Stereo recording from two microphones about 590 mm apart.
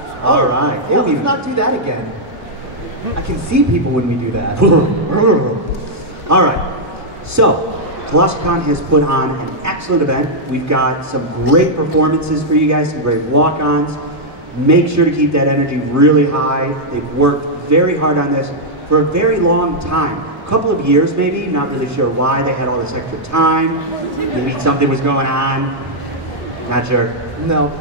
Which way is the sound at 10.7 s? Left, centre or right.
Right.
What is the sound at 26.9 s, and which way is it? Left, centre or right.
A man's voice, right.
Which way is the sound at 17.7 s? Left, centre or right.
Right.